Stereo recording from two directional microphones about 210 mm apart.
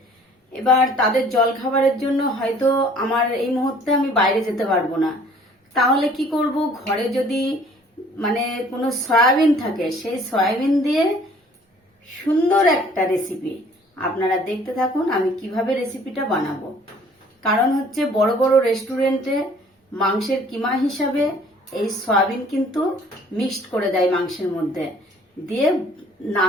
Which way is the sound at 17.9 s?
Centre (ahead or behind).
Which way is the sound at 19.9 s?
Centre (ahead or behind).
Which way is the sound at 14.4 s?
Centre (ahead or behind).